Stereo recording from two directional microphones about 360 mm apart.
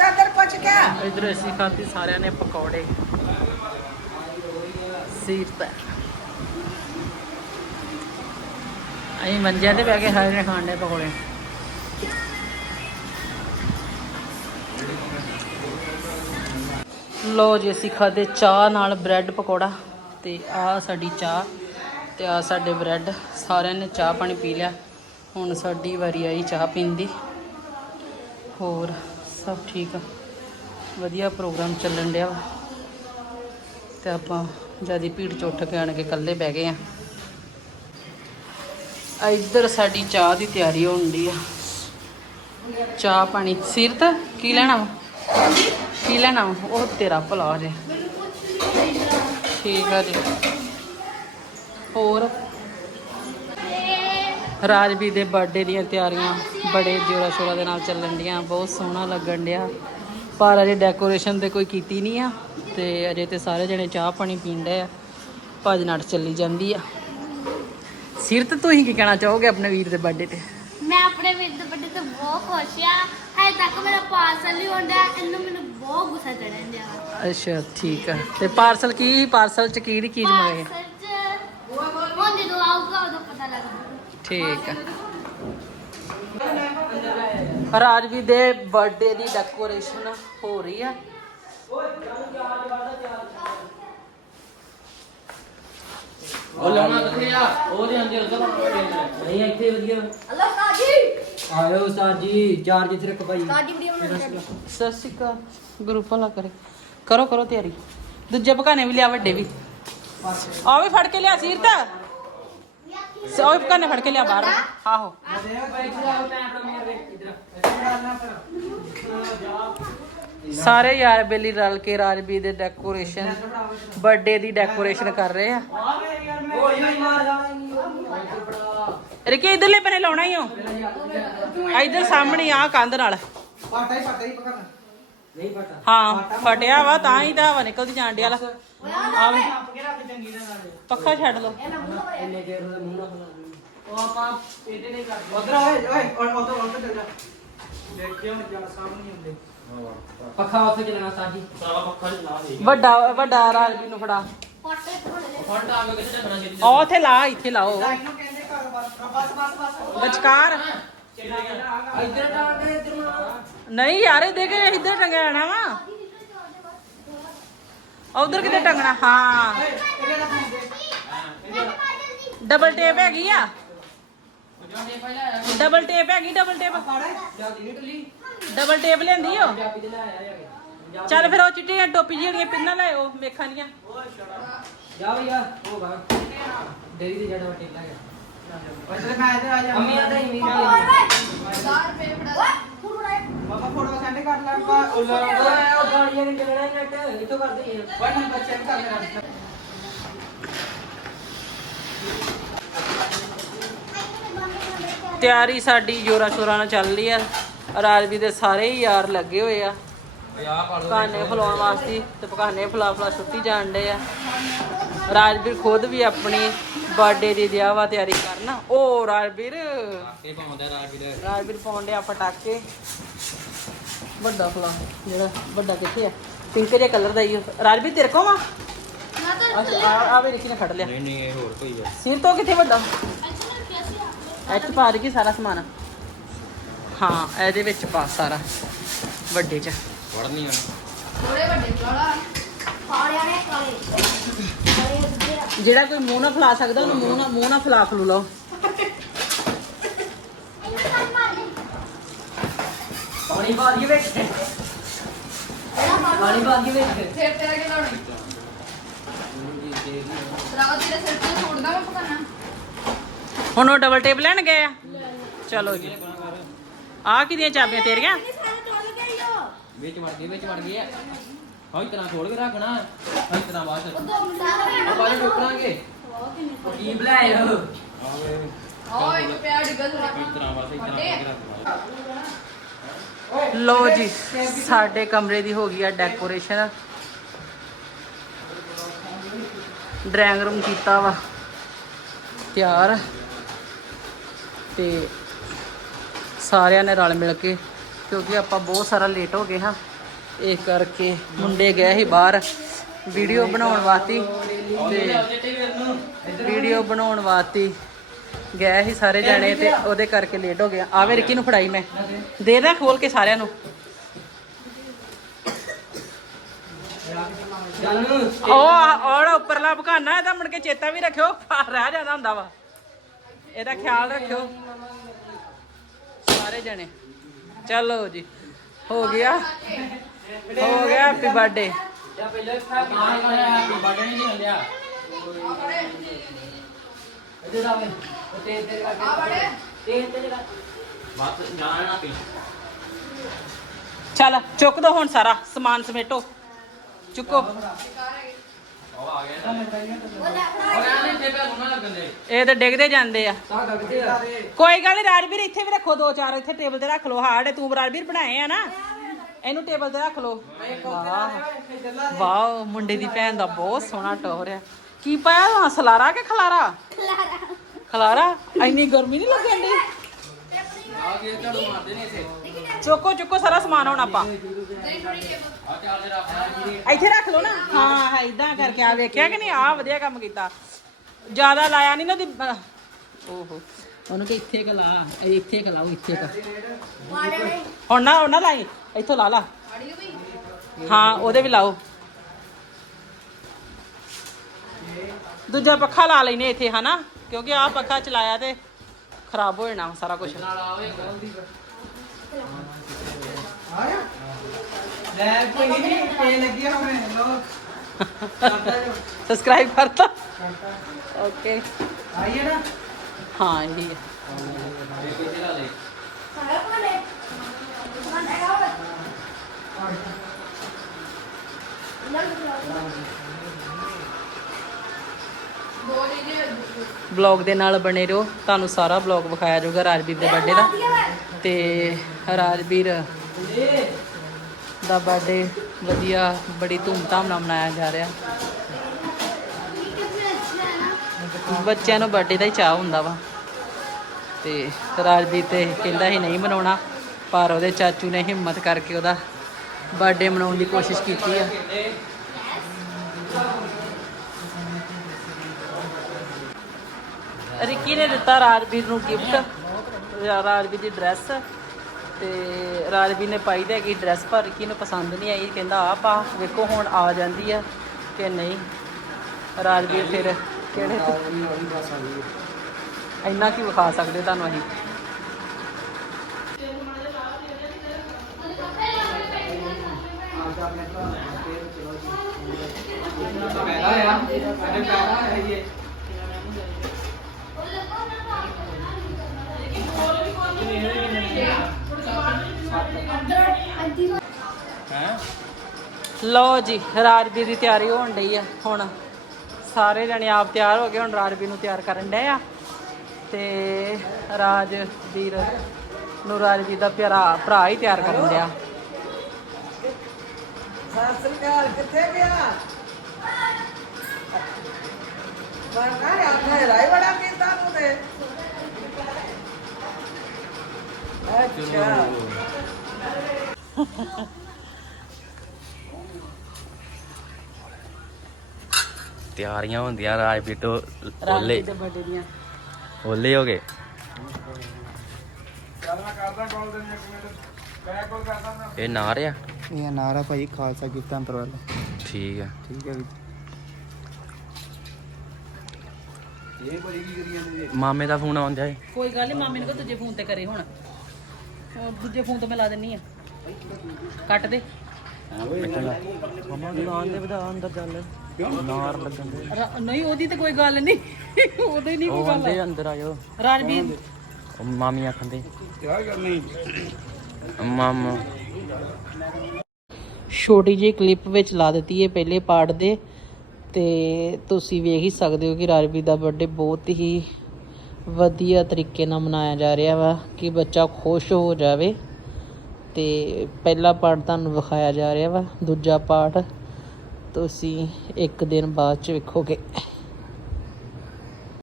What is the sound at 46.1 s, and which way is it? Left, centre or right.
Speech, centre.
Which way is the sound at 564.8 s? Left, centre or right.
Centre.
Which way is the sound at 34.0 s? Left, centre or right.
Centre.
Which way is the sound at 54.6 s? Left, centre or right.
Centre.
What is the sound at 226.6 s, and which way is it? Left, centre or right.
Speech, centre.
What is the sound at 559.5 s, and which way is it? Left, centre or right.
Speech, centre.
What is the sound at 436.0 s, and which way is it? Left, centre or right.
Speech, centre.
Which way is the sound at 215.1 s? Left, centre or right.
Centre.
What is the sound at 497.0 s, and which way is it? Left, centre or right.
A woman's voice, centre.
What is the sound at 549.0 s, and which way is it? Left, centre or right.
Speech, centre.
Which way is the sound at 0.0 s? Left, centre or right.
Right.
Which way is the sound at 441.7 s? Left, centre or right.
Centre.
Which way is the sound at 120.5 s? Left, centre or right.
Centre.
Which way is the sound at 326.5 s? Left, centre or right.
Centre.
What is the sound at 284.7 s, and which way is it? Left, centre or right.
Speech, centre.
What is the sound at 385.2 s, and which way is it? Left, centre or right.
Speech, left.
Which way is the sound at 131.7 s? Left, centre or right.
Centre.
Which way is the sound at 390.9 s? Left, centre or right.
Centre.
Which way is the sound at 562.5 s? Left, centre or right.
Centre.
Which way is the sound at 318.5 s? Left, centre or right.
Centre.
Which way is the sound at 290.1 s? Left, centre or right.
Centre.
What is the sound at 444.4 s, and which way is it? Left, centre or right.
Speech, centre.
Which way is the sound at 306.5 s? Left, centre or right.
Centre.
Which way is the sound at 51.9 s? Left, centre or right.
Centre.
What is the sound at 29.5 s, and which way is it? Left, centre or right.
Speech, centre.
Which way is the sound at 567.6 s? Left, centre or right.
Centre.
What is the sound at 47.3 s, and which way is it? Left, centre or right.
Speech, centre.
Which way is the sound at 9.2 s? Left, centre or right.
Centre.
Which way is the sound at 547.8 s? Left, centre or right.
Centre.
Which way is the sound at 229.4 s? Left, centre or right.
Centre.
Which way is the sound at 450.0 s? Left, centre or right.
Centre.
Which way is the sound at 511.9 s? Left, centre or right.
Right.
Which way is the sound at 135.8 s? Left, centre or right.
Centre.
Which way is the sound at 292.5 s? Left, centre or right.
Centre.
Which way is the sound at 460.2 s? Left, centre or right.
Centre.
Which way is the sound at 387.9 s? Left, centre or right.
Centre.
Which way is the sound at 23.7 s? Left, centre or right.
Centre.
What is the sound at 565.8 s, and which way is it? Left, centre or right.
Speech, right.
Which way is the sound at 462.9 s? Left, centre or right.
Centre.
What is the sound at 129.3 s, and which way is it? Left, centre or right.
A woman's voice, centre.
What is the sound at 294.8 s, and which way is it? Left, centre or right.
Speech, centre.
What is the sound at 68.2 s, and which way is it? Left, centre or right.
Speech, centre.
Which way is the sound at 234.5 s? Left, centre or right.
Centre.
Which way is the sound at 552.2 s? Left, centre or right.
Right.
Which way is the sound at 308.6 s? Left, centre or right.
Centre.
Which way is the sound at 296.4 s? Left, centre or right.
Centre.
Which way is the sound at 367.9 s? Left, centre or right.
Centre.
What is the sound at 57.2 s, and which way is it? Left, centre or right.
Speech, centre.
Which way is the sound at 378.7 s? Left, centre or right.
Centre.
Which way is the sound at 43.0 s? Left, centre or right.
Centre.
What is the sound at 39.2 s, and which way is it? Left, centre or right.
Speech, centre.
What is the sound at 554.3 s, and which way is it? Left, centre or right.
Speech, right.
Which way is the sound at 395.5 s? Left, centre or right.
Centre.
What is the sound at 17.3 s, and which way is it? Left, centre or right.
Speech, centre.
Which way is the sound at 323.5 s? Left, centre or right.
Centre.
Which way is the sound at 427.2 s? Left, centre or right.
Centre.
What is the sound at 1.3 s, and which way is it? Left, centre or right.
Speech, centre.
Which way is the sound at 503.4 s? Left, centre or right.
Centre.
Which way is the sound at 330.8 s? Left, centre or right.
Centre.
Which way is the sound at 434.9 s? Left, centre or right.
Centre.